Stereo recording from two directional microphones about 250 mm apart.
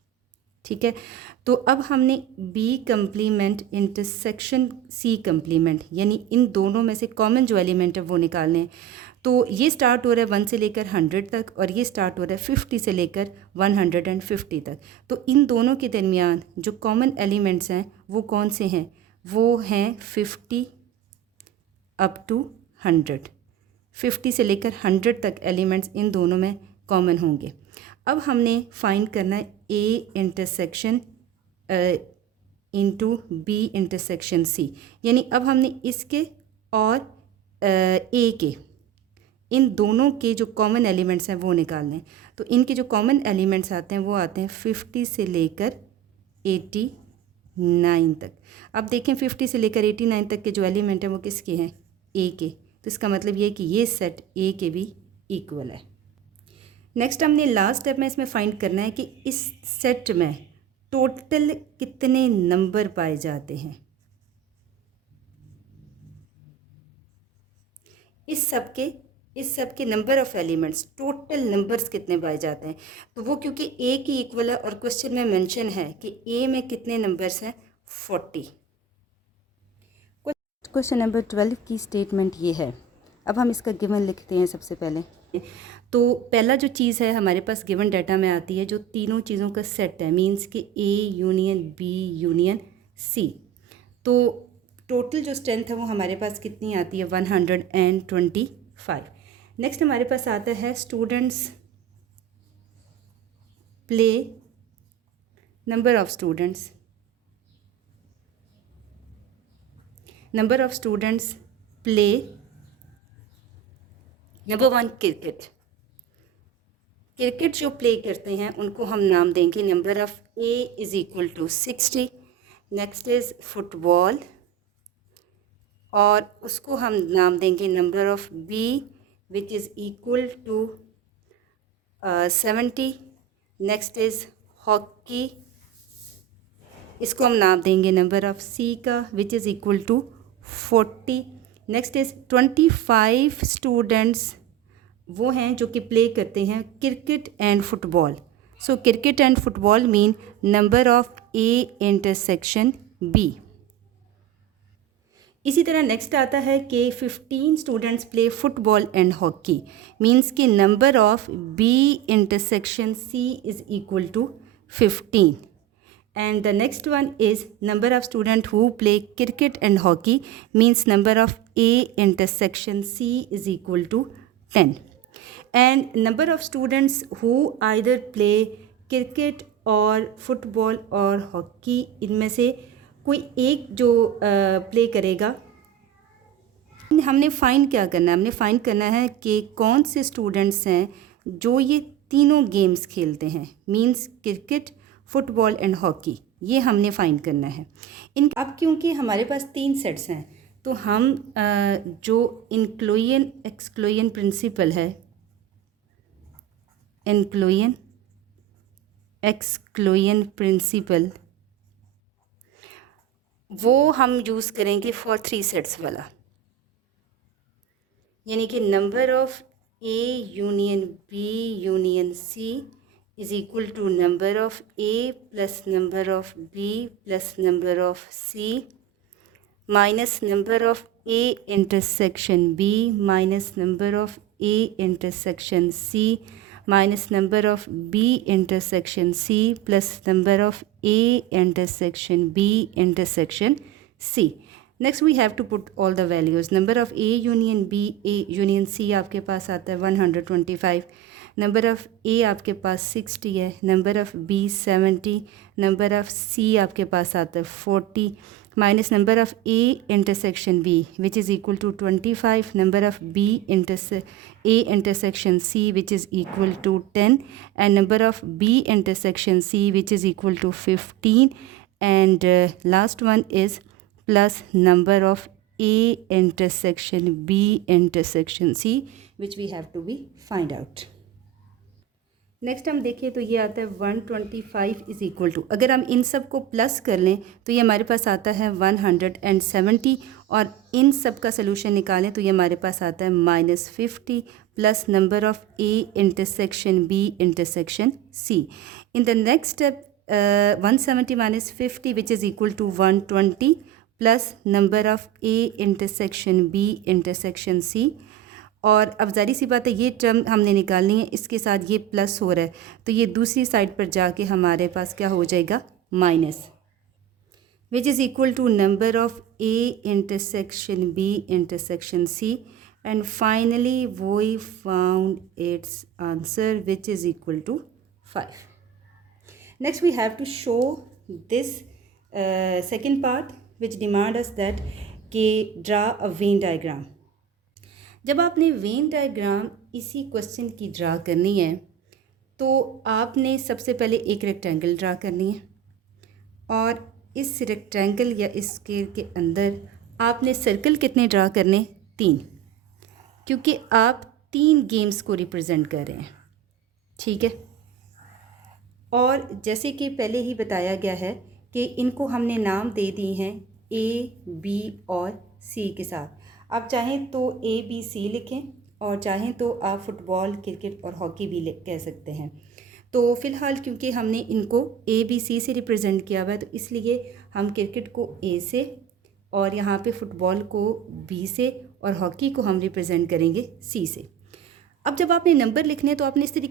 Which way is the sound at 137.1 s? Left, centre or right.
Right.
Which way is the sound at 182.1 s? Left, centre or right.
Right.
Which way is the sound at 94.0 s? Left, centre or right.
Right.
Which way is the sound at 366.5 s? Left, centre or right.
Centre.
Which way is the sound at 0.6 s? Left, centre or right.
Right.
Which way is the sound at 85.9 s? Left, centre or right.
Right.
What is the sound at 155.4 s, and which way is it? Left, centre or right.
A woman's voice, right.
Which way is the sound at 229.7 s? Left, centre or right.
Right.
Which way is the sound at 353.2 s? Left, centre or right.
Right.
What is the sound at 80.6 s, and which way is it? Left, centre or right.
Speech, centre.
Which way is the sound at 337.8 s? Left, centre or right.
Right.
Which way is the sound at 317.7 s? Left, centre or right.
Right.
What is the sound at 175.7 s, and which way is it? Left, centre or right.
Speech, right.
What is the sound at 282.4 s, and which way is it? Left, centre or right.
Speech, right.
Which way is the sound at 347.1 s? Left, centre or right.
Right.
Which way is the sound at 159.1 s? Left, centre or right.
Right.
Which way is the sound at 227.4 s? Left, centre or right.
Right.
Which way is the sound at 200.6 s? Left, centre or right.
Right.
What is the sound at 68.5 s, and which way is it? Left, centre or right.
A woman's voice, right.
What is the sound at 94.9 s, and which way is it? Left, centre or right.
A woman's voice, right.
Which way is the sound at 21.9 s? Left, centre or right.
Right.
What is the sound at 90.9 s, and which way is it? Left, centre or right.
Speech, right.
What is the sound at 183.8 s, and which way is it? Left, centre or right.
A woman's voice, right.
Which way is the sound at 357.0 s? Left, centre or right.
Right.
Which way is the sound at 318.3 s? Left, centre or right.
Right.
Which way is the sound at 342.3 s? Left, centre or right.
Right.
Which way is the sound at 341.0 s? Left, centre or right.
Right.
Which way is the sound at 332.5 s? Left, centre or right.
Right.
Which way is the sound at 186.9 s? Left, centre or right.
Right.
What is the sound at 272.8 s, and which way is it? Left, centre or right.
Speech, right.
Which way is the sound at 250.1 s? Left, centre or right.
Right.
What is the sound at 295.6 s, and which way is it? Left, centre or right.
A woman's voice, right.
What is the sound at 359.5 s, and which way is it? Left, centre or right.
A woman's voice, centre.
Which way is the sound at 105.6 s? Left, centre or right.
Right.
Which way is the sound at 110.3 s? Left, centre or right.
Right.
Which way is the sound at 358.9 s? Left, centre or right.
Right.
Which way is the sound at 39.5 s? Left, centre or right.
Right.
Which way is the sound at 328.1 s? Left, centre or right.
Centre.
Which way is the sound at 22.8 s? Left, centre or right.
Right.